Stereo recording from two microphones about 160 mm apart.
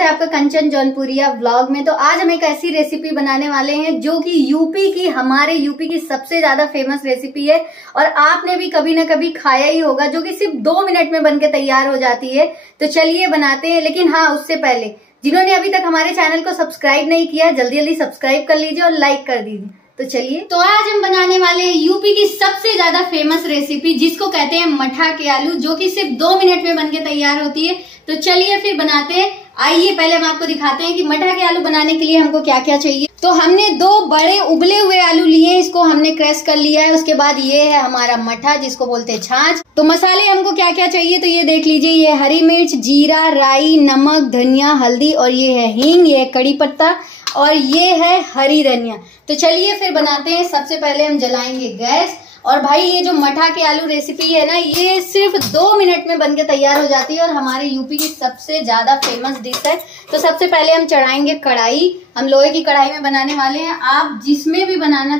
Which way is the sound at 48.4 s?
10° left (ahead or behind).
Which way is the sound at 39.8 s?
35° left (ahead or behind).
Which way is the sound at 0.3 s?
5° right (ahead or behind).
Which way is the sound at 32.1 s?
30° left (ahead or behind).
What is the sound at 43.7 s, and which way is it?
A woman's voice, 45° left (ahead or behind).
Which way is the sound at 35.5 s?
50° left (ahead or behind).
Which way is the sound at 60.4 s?
35° left (ahead or behind).